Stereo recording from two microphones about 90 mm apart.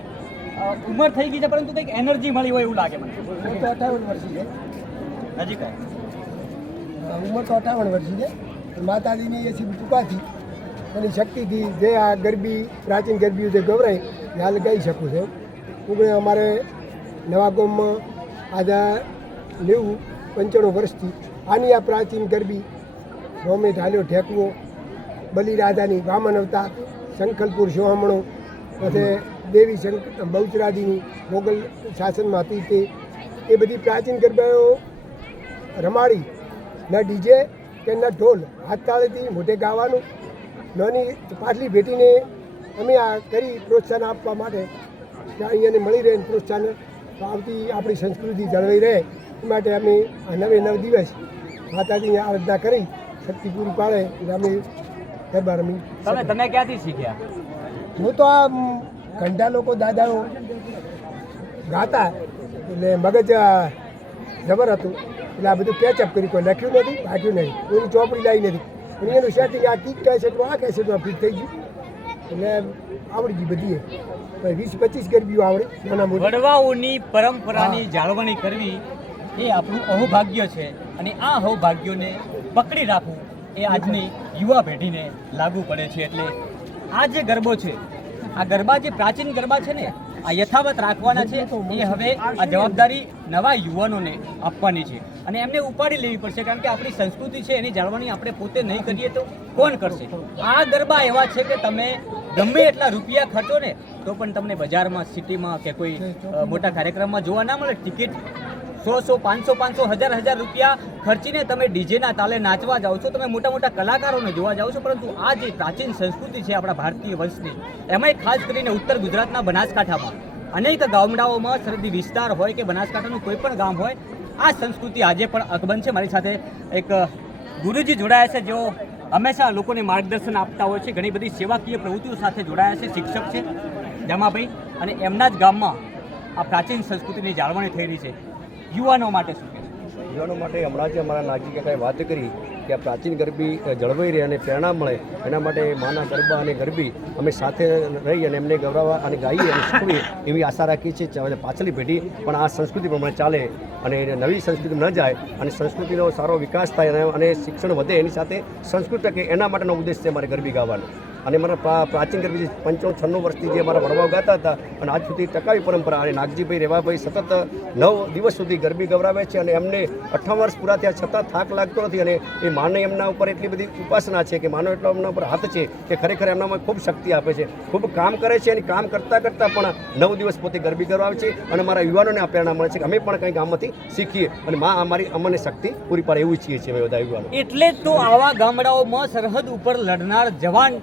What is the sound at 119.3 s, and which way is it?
A man's voice, 45° right (ahead or behind).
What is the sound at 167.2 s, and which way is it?
A man's voice, 35° right (ahead or behind).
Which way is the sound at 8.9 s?
55° right (ahead or behind).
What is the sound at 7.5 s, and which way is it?
Speech, 55° right (ahead or behind).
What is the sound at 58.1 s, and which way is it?
Speech, 70° right (ahead or behind).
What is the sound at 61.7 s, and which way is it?
Speech, 25° right (ahead or behind).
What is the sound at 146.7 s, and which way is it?
Speech, 35° right (ahead or behind).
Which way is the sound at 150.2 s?
40° right (ahead or behind).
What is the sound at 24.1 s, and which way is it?
A man's voice, 40° right (ahead or behind).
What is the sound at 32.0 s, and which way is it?
A man's voice, 40° right (ahead or behind).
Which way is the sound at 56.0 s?
25° right (ahead or behind).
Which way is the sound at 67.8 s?
35° right (ahead or behind).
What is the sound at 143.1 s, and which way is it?
Speech, 45° right (ahead or behind).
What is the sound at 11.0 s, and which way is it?
Speech, 40° right (ahead or behind).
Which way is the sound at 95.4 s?
45° right (ahead or behind).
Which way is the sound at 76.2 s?
20° right (ahead or behind).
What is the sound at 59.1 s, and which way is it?
A man's voice, 55° right (ahead or behind).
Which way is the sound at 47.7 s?
40° right (ahead or behind).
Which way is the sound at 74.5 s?
25° right (ahead or behind).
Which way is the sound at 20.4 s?
45° right (ahead or behind).